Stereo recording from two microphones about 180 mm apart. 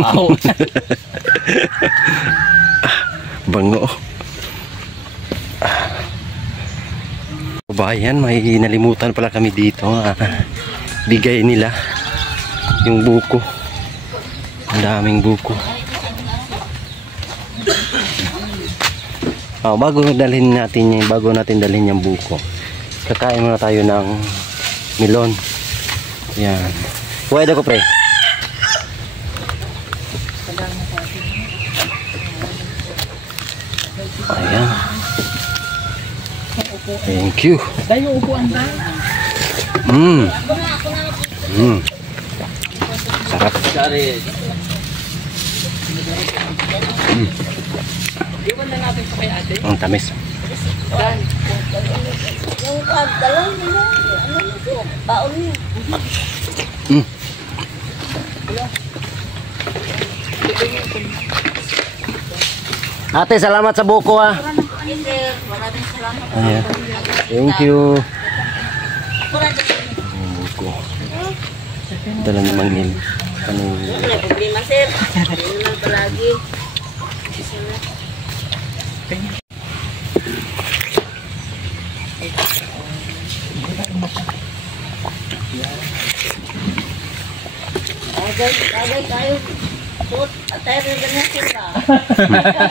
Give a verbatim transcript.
Aw. Bango. Bayan, may nalimutan pala kami dito. Ah, bigay nila yung buko. Ang daming buko. Oh, bago dalhin natin yung bago natin dalhin yung buko. Kakain muna tayo ng melon. Yan. Kuha ko pre. Ayan. Thank you. Tayo upuan ba? Mm. Mm. Sarap. Mm. Iwan na natin pa kay ate. Ang tamis. Yung dalang nila, ano nito? Baon niya. Mm. Ate, salamat sa buko ah. Maraming salamat. Ayan. Thank you. Buko. Dala ni Mangil. Ano? Wala problema sir. Hindi lang palagi. Agay, agay tayo. Put, atay rin ganyan sila.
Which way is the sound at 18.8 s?
5° right (ahead or behind).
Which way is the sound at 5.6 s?
15° left (ahead or behind).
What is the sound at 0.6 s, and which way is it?
Speech, centre (ahead or behind).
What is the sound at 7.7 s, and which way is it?
Speech, 5° left (ahead or behind).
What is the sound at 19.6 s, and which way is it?
Speech, 10° right (ahead or behind).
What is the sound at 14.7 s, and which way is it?
Speech, centre (ahead or behind).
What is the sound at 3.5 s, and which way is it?
Speech, centre (ahead or behind).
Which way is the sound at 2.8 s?
5° left (ahead or behind).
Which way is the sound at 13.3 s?
10° left (ahead or behind).